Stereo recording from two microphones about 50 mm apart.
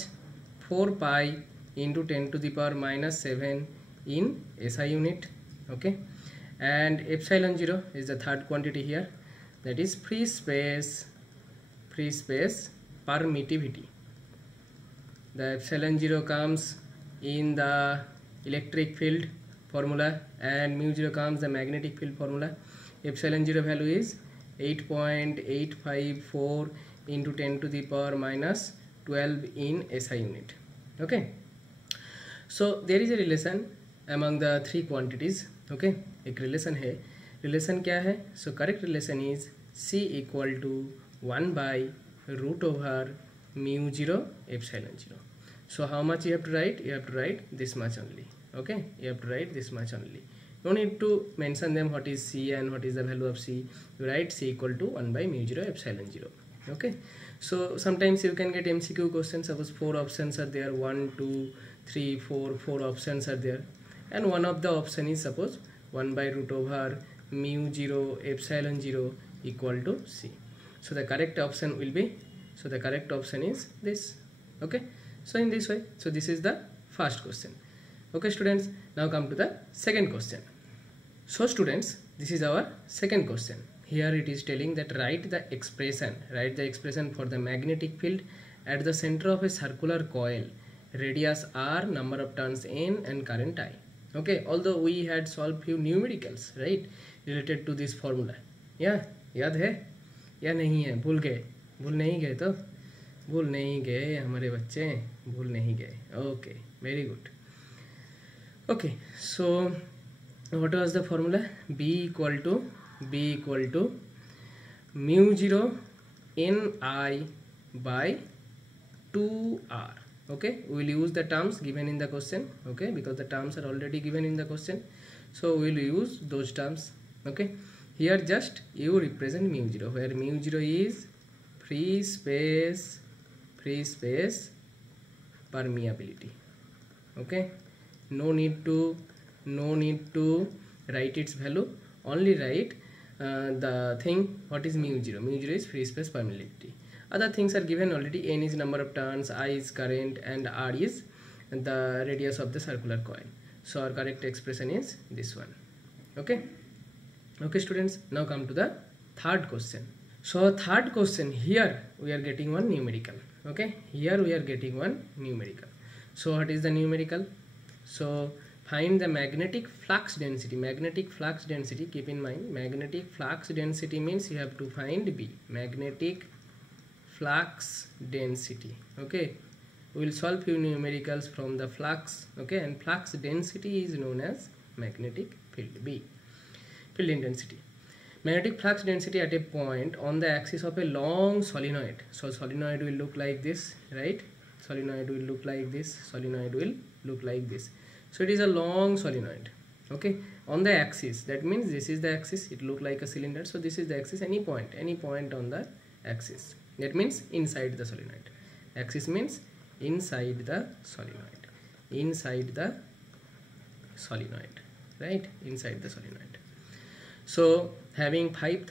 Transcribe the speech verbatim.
four pi into ten to the power minus seven in S I unit. Okay, and epsilon zero is the third quantity here, that is free space free space permittivity. The epsilon zero comes in the electric field formula and mu zero comes the magnetic field formula. Epsilon zero value is eight point eight five four into ten to the power minus twelve in S I unit. Okay, so there is a relation among the three quantities. Okay, एक relation है. Relation क्या है? So correct relation is C equal to one by root over mu zero epsilon zero. So how much you have to write? You have to write this much only. Okay, you have to write this much only. No need to mention them what is C and what is the value of C. You write C equal to one by mu zero epsilon zero. Okay, so sometimes you can get M C Q questions. Suppose four options are there, one, two, three, four, four options are there, and one of the option is suppose one by root over mu zero epsilon zero equal to C. So the correct option will be, so the correct option is this. Okay, so in this way, so this is the first question. Okay students, now come to the second question. So students, this is our second question. Here it is telling that write the expression, write the expression for the magnetic field at the center of a circular coil, radius r, number of turns n and current I. Okay, although we had solved few numericals, right, related to this formula. Yeah, याद है या नहीं है? भूल गए? भूल नहीं गए तो भूल नहीं गए हमारे बच्चे, भूल नहीं गए. Okay, very good. Okay, so what was the formula? B equal to B equal to mu zero N I by two R. Okay, we will use the terms given in the question. Okay, because the terms are already given in the question, so we will use those terms. Okay, here just you represent mu zero, where mu zero is free space free space permeability. Okay, no need to no need to write its value, only write uh, the thing what is mu zero. Mu zero is free space permeability. Other things are given already. N is number of turns, I is current, and R is the radius of the circular coil. So our correct expression is this one. Okay, okay students, now come to the third question. So third question, here we are getting one numerical. Okay, here we are getting one numerical. So what is the numerical? So find the magnetic flux density. Magnetic flux density, keep in mind, magnetic flux density means you have to find B, magnetic flux density. Okay, we will solve few numericals from the flux. Okay, and flux density is known as magnetic field, B, field intensity. Magnetic flux density at a point on the axis of a long solenoid. So solenoid will look like this, right? Solenoid will look like this, solenoid will look like this. So it is a long solenoid. Okay, on the axis, that means this is the axis, it look like a cylinder. So this is the axis, any point, any point on the axis. That means inside the solenoid. Axis means inside the solenoid. Inside the solenoid, right? Inside the solenoid. So having five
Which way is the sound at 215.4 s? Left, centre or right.
Centre.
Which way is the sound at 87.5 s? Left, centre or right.
Centre.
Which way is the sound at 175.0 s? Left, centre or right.
Centre.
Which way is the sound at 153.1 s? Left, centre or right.
Centre.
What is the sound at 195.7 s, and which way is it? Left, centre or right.
Speech, centre.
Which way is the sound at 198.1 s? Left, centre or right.
Centre.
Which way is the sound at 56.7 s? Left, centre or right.
Right.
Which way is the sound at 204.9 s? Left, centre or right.
Centre.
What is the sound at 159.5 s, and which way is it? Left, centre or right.
Speech, centre.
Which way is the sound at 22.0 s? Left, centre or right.
Centre.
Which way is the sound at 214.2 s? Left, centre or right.
Centre.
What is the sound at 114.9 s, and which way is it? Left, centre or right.
Speech, centre.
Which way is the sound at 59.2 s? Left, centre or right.
Centre.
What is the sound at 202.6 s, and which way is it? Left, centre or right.
Speech, centre.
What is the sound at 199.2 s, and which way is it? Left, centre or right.
Speech, centre.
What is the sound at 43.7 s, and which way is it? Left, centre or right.
Speech, centre.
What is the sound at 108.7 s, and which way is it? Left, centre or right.
Speech, centre.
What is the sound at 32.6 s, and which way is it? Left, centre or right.
Speech, centre.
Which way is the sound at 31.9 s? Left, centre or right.
Centre.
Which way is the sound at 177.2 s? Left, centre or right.
Centre.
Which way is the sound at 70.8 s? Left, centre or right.
Centre.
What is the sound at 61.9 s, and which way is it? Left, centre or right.
Speech, centre.